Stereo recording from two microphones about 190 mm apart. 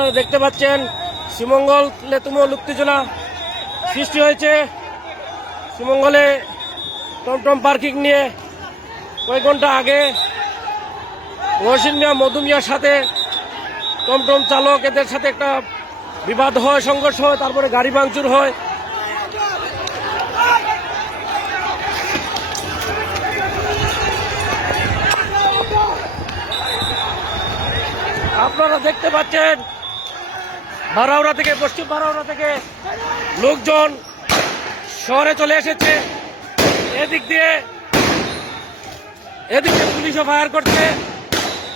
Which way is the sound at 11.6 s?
Centre (ahead or behind).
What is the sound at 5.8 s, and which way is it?
A man's voice, centre (ahead or behind).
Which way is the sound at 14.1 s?
5° right (ahead or behind).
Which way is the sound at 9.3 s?
Centre (ahead or behind).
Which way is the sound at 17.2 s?
20° left (ahead or behind).